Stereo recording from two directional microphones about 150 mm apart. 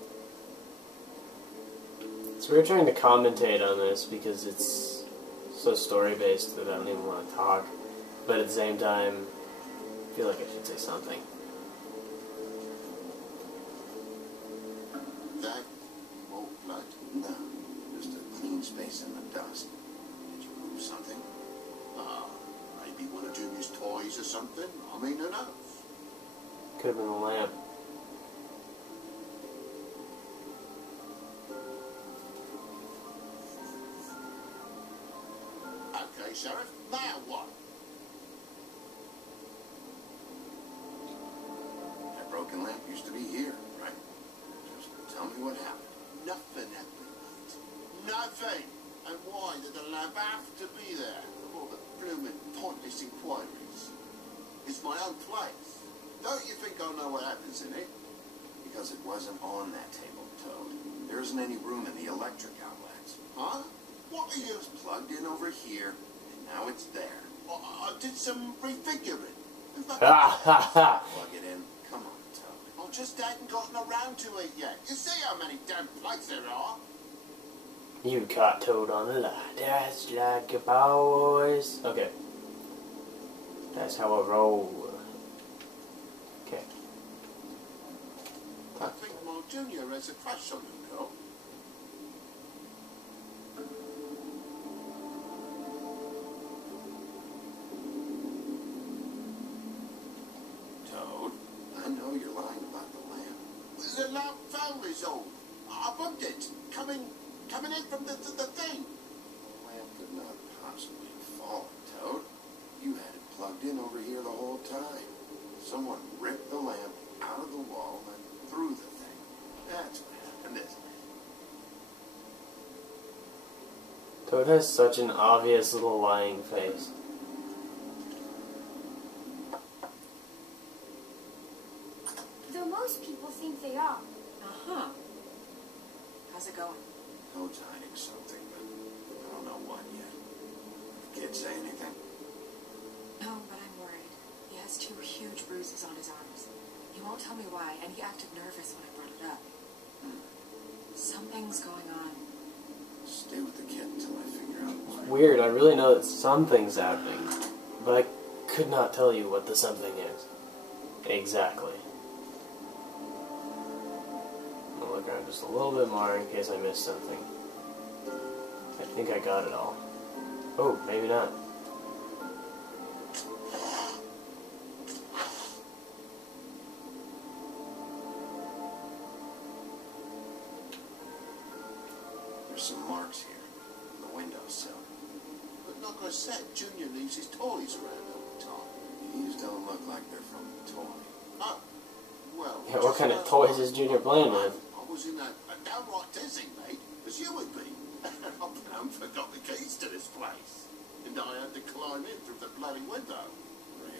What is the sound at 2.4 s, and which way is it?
Speech, 30° right (ahead or behind).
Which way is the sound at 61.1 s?
30° right (ahead or behind).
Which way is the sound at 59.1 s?
25° right (ahead or behind).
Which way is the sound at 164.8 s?
30° right (ahead or behind).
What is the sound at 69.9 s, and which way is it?
Speech, 30° right (ahead or behind).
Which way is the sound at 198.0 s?
25° right (ahead or behind).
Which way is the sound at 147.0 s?
30° right (ahead or behind).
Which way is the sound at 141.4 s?
25° right (ahead or behind).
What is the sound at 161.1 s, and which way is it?
Speech, 30° right (ahead or behind).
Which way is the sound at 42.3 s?
30° right (ahead or behind).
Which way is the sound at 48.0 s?
35° right (ahead or behind).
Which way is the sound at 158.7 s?
30° right (ahead or behind).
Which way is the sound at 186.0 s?
30° right (ahead or behind).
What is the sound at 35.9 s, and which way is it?
Music, 30° right (ahead or behind).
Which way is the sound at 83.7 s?
30° right (ahead or behind).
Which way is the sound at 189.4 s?
30° right (ahead or behind).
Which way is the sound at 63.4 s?
25° right (ahead or behind).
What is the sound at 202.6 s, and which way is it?
Speech, 35° right (ahead or behind).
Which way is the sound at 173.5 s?
25° right (ahead or behind).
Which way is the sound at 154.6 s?
30° right (ahead or behind).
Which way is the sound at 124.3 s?
30° right (ahead or behind).